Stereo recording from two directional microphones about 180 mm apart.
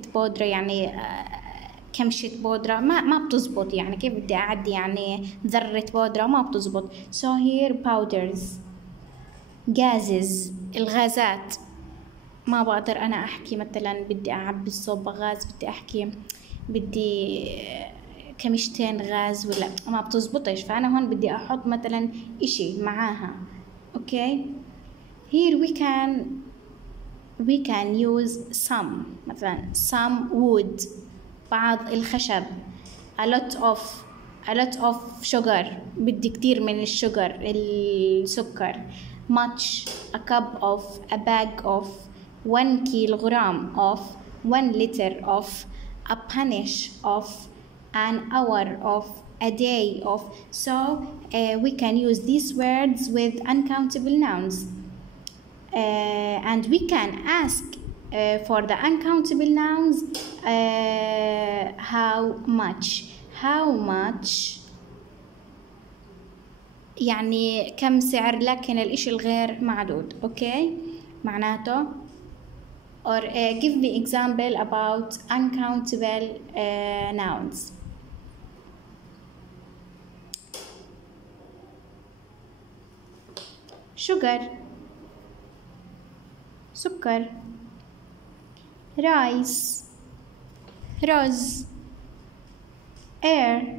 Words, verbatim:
بودرة يعني كمشة بودرة ما ما بتزبط، يعني كيف بدي أعدي يعني ذرة بودرة ما بتزبط. so here powders gases الغازات، ما بقدر أنا أحكي مثلا بدي أعبي الصوب غاز، بدي أحكي بدي كمشتين غاز ولا ما بتزبطش، فأنا هون بدي أحط مثلا إشي معاها. أوكي here we can we can use some مثلا some wood بعض الخشب، a lot of a lot of sugar بدي كتير من الشجر السكر، much a cup of a bag of one kilogram of one liter of a punish of an hour of a day of. so uh, we can use these words with uncountable nouns uh, and we can ask Uh, for the uncountable nouns uh, how much how much يعني كم سعر، لكن الإشي الغير معدود. أوكي معناته or uh, give me example about uncountable uh, nouns. sugar سكر، rice رز، air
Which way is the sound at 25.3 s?
45° right (ahead or behind).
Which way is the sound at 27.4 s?
40° right (ahead or behind).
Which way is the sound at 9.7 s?
35° right (ahead or behind).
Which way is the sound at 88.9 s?
40° right (ahead or behind).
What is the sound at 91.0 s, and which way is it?
A woman's voice, 45° right (ahead or behind).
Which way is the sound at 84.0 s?
40° right (ahead or behind).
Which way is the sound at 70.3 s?
45° right (ahead or behind).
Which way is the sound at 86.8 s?
40° right (ahead or behind).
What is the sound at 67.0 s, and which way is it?
A woman's voice, 50° right (ahead or behind).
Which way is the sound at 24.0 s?
40° right (ahead or behind).